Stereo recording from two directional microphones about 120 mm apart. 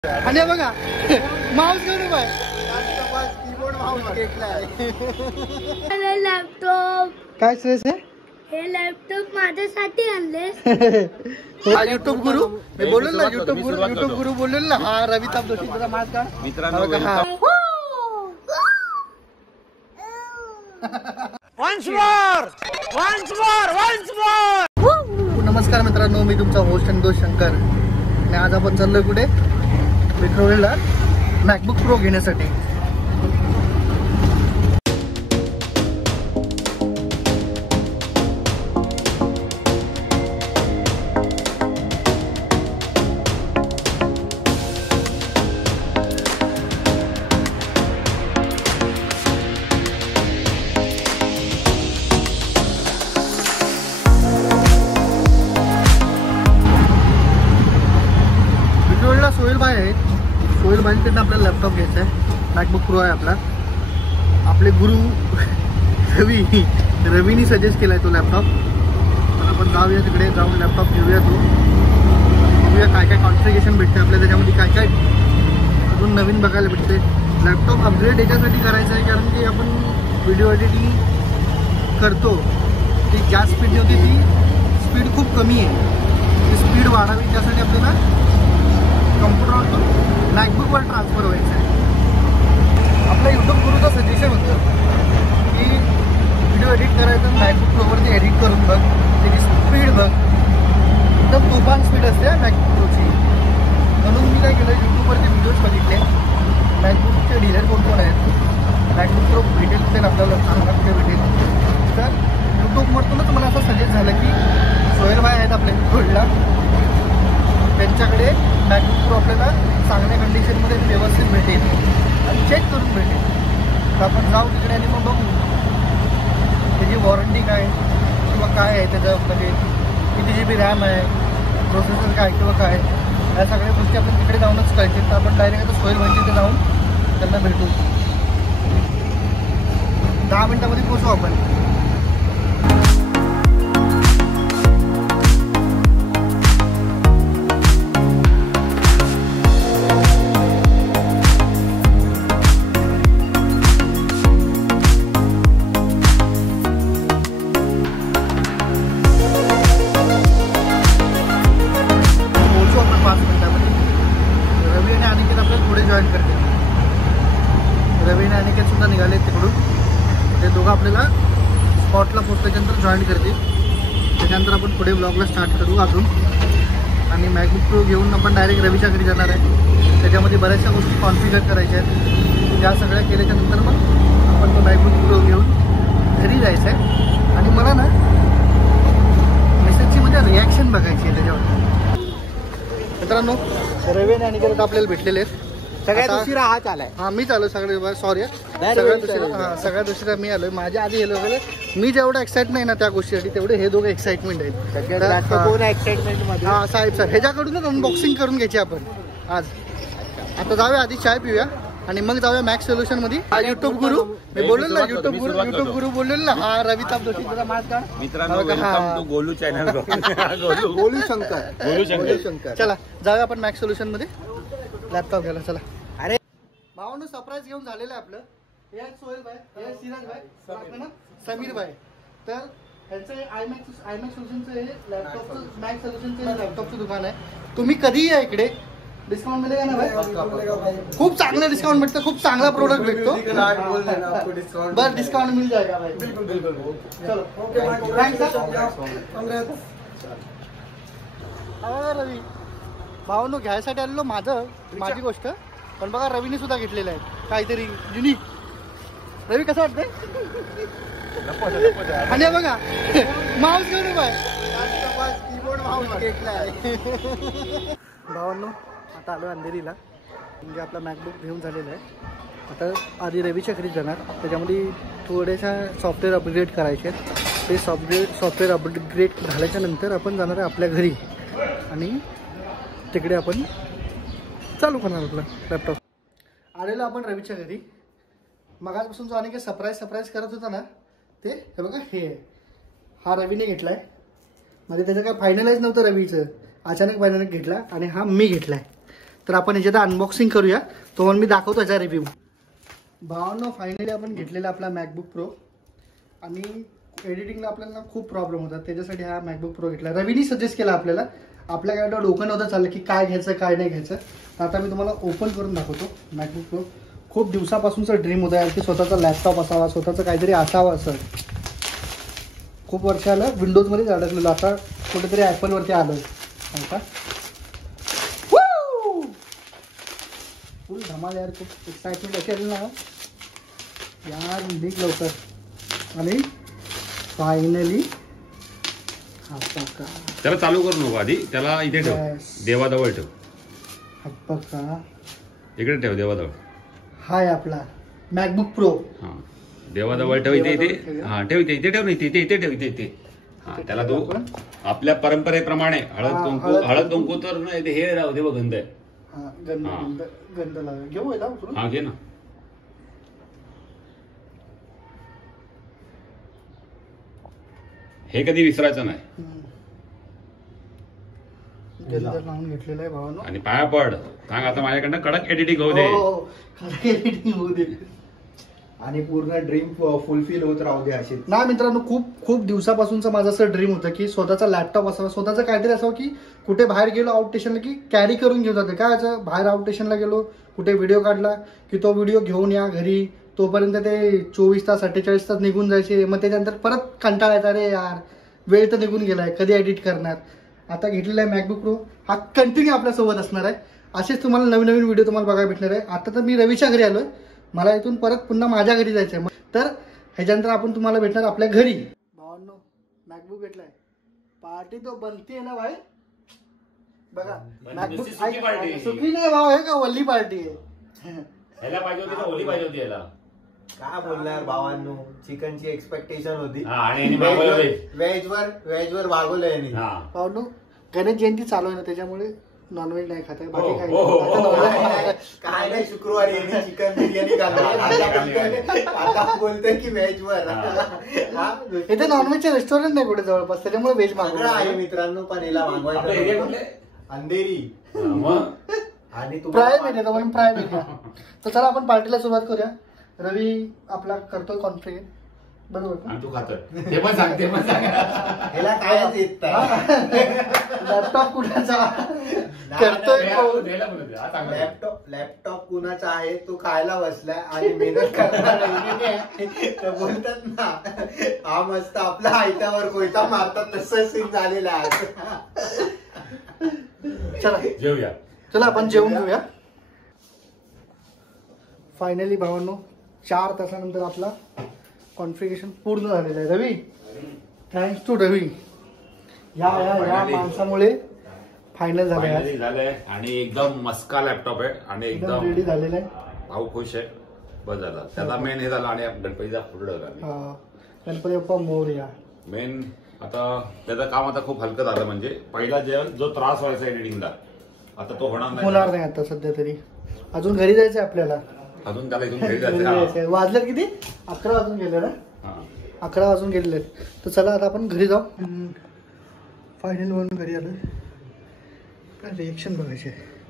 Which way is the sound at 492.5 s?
90° left.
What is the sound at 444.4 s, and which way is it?
Speech, 45° left (ahead or behind).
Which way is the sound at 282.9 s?
15° left (ahead or behind).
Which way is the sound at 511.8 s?
45° left (ahead or behind).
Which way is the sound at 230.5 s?
40° left (ahead or behind).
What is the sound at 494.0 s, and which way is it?
Speech, 35° left (ahead or behind).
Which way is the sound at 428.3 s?
40° left (ahead or behind).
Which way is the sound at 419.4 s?
5° right (ahead or behind).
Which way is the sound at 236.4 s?
5° right (ahead or behind).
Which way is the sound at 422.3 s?
55° left (ahead or behind).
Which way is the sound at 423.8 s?
20° left (ahead or behind).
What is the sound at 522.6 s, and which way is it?
A man's voice, 15° right (ahead or behind).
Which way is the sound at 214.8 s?
40° left (ahead or behind).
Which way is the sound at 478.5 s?
10° right (ahead or behind).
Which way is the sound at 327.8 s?
Centre (ahead or behind).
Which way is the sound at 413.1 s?
10° left (ahead or behind).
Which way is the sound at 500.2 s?
10° right (ahead or behind).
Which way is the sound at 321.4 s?
Centre (ahead or behind).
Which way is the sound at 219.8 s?
5° right (ahead or behind).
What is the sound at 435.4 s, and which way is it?
Speech, 25° left (ahead or behind).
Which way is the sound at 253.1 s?
5° left (ahead or behind).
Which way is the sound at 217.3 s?
10° left (ahead or behind).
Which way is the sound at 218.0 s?
30° left (ahead or behind).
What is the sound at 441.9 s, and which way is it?
Speech, 5° right (ahead or behind).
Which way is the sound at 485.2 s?
5° left (ahead or behind).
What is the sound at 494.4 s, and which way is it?
A man's voice, 25° left (ahead or behind).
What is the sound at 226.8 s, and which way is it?
Speech, 10° left (ahead or behind).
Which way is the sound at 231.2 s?
10° right (ahead or behind).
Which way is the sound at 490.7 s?
5° left (ahead or behind).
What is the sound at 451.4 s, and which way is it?
Speech, 5° left (ahead or behind).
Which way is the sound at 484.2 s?
10° right (ahead or behind).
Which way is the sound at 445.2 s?
35° left (ahead or behind).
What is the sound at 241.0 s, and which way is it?
Speech, centre (ahead or behind).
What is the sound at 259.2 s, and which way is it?
Speech, 10° right (ahead or behind).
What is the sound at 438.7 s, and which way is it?
Speech, 30° left (ahead or behind).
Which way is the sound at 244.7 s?
5° right (ahead or behind).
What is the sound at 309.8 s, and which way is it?
Speech, centre (ahead or behind).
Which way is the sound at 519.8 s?
20° right (ahead or behind).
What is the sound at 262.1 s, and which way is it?
Speech, centre (ahead or behind).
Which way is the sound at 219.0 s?
30° left (ahead or behind).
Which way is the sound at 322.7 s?
Centre (ahead or behind).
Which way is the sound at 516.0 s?
5° left (ahead or behind).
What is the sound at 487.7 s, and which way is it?
Speech, 5° right (ahead or behind).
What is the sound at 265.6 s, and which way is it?
Speech, 40° left (ahead or behind).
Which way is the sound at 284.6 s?
15° left (ahead or behind).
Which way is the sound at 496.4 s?
35° left (ahead or behind).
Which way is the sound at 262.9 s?
10° right (ahead or behind).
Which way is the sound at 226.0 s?
25° left (ahead or behind).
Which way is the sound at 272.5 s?
15° left (ahead or behind).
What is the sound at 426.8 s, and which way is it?
A man's voice, 45° left (ahead or behind).